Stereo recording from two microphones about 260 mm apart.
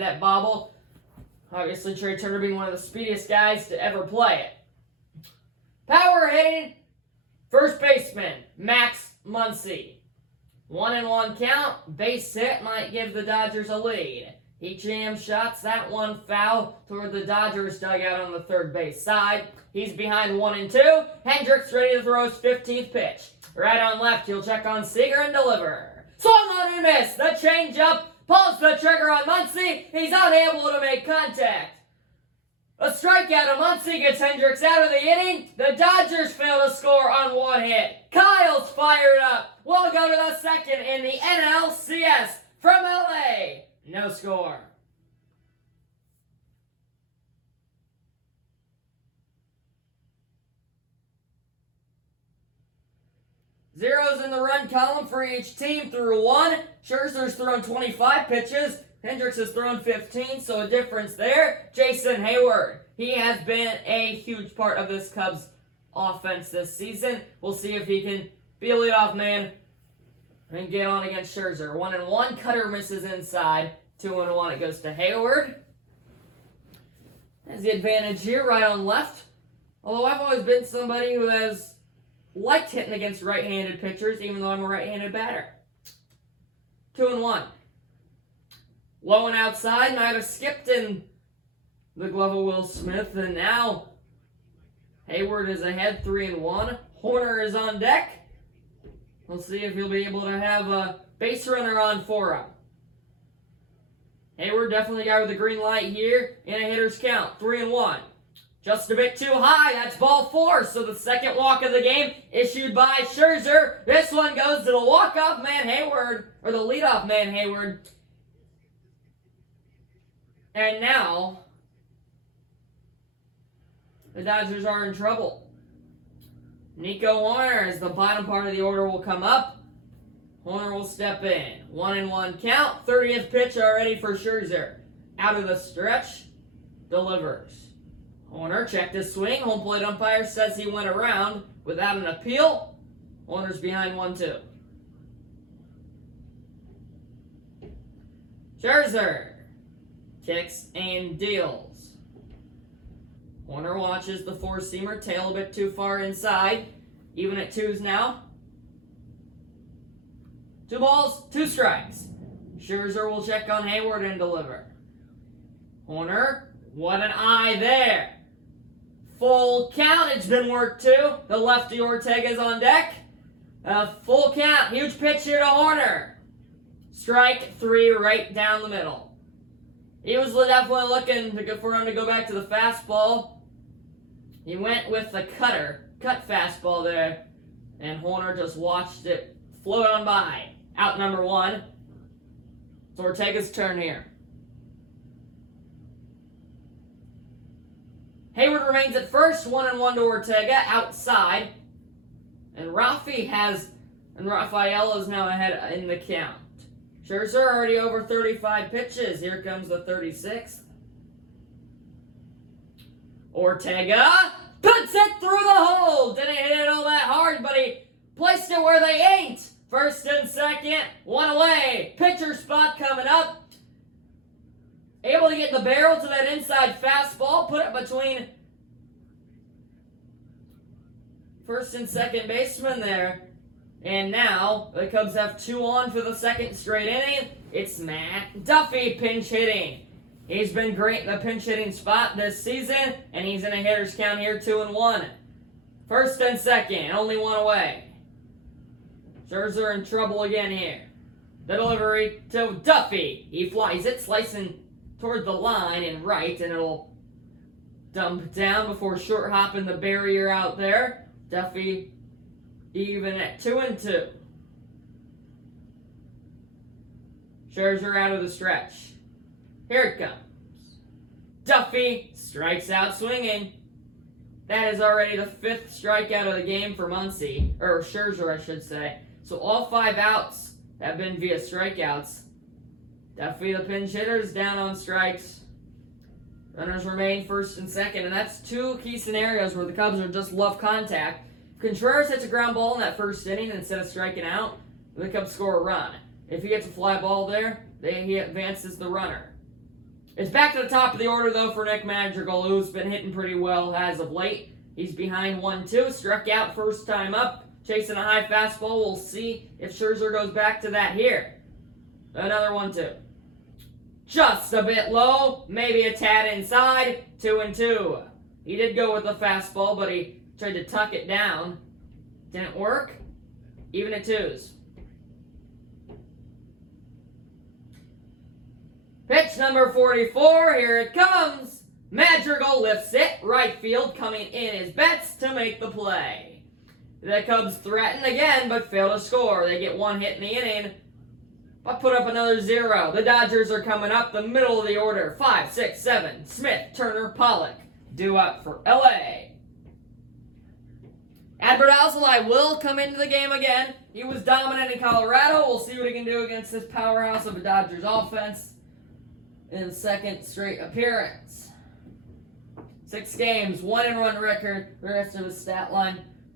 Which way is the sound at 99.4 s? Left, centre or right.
Right.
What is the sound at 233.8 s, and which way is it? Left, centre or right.
Speech, right.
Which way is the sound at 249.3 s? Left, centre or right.
Right.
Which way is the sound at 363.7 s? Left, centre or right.
Right.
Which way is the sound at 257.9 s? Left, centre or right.
Right.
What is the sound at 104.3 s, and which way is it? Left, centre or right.
Speech, right.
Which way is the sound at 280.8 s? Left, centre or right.
Right.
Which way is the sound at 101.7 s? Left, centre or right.
Right.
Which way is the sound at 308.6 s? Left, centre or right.
Right.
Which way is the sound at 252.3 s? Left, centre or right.
Right.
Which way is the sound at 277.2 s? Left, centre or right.
Right.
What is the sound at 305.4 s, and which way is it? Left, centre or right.
A man's voice, right.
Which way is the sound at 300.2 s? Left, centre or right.
Right.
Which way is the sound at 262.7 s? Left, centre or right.
Right.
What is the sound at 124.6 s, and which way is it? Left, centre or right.
Speech, right.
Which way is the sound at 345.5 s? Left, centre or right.
Right.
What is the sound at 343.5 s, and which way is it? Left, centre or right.
A woman's voice, right.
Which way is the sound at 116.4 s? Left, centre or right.
Right.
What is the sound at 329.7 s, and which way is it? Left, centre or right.
A man's voice, right.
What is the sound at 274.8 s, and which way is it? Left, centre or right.
Speech, right.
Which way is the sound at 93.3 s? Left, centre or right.
Right.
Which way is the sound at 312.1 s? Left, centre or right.
Right.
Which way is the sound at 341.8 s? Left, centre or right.
Right.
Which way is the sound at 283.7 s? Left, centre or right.
Right.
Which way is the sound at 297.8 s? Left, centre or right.
Right.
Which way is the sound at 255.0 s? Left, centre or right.
Right.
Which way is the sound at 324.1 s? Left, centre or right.
Right.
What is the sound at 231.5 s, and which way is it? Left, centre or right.
Speech, right.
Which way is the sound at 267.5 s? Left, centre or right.
Right.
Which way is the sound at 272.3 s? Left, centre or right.
Right.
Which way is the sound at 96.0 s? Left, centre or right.
Right.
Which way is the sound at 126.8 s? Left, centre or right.
Right.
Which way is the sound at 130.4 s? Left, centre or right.
Right.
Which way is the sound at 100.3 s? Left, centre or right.
Right.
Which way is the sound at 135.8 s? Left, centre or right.
Right.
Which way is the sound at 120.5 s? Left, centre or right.
Right.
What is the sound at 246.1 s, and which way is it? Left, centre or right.
Speech, right.